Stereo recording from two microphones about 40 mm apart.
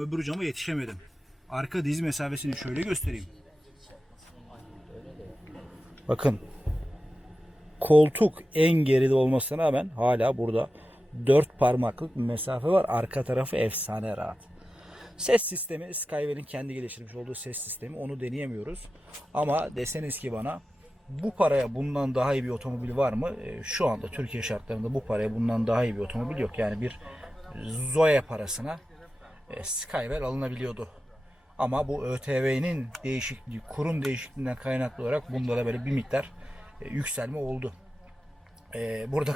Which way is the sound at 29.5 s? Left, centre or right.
Right.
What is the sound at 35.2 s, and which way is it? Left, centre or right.
Speech, centre.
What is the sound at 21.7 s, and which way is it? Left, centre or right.
Speech, centre.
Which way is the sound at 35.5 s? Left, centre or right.
Right.